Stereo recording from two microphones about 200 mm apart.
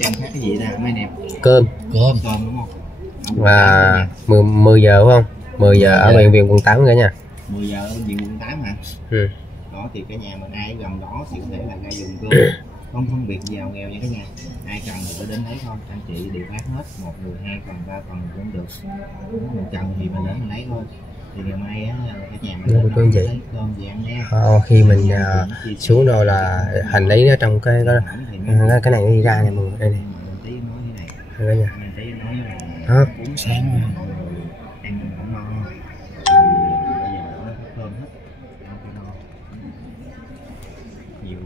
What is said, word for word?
cái gì nè mấy nè cơm cơm cơm đúng không? Và mười giờ phải không? mười giờ ở bệnh viện quận tám cả nha. mười giờ ở bệnh viện quận tám hả? Ừ. Đó thì cái nhà mình ai gần đó thì có thể là ra dùng cơm. Không phân biệt giàu nghèo như cái nhà. Ai cần thì cứ đến đấy thôi, anh chị đều phát hết, một người hai phần ba phần cũng được. Mình cần thì mình đến mình lấy thôi. Thì ngày mai á cái nhà mình lấy cơm gì ăn nha. Ờ, khi mình uh, xuống rồi là hành lý nó trong cái cái, cái, cái này đi ra này mọi người đây này. Đây nha. Đó. Uống sáng rồi. Ăn cũng ngon. Bây giờ nó cơm hết.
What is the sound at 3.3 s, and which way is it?
Speech, 10° left (ahead or behind).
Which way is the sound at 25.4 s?
15° left (ahead or behind).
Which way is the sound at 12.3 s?
20° left (ahead or behind).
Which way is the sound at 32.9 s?
10° left (ahead or behind).